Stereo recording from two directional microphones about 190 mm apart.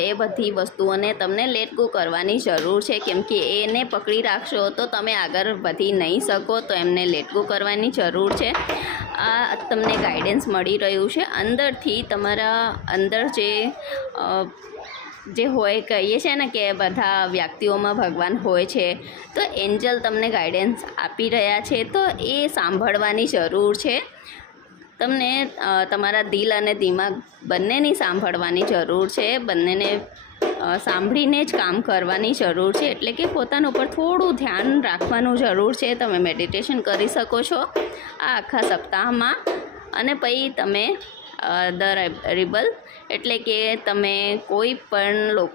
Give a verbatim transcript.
એ બધી વસ્તુઓને તમને લેટ ગો કરવાની જરૂર છે, કેમ કે એને પકડી રાખશો તો તમે આગળ વધી નહીં શકો, તો એમને લેટ ગો કરવાની જરૂર છે. આ તમને ગાઈડન્સ મળી રહ્યું છે. અંદરથી તમારા અંદર જે જે હોય, કહીએ છીએ ને કે બધા વ્યક્તિઓમાં ભગવાન હોય છે, તો એન્જલ તમને ગાઈડન્સ આપી રહ્યા છે, તો એ સાંભળવાની જરૂર છે. તમને તમારા દિલ અને દિમાગ બંનેની સાંભળવાની જરૂર છે, બંનેને સાંભળીને જ કામ કરવાની જરૂર છે. એટલે કે પોતાના ઉપર થોડું ધ્યાન રાખવાનું જરૂર છે. તમે મેડિટેશન કરી શકો છો આ આખા સપ્તાહમાં. અને પછી તમે ધ રિબલ એટલે કે તમે કોઈ પણ લોકો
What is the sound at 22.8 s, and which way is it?
A woman's voice, 50° left (ahead or behind).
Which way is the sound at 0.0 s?
50° left (ahead or behind).